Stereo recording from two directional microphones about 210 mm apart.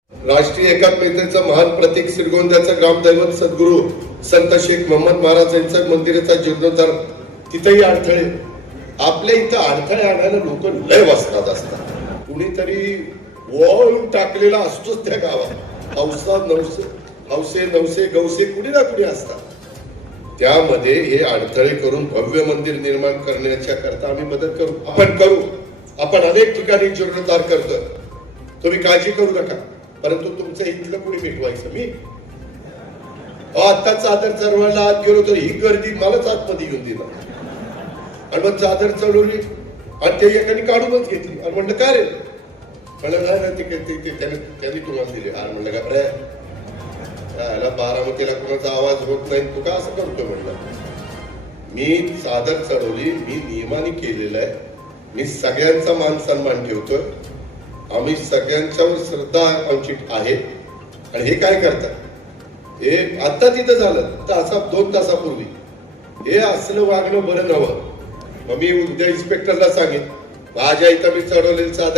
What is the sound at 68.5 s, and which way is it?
A man's voice, 30° right (ahead or behind).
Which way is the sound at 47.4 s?
30° right (ahead or behind).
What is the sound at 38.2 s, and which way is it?
A man's voice, 30° right (ahead or behind).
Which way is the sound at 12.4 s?
30° right (ahead or behind).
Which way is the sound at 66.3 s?
30° right (ahead or behind).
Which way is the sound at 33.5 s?
30° right (ahead or behind).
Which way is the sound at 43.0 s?
30° right (ahead or behind).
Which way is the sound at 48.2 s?
30° right (ahead or behind).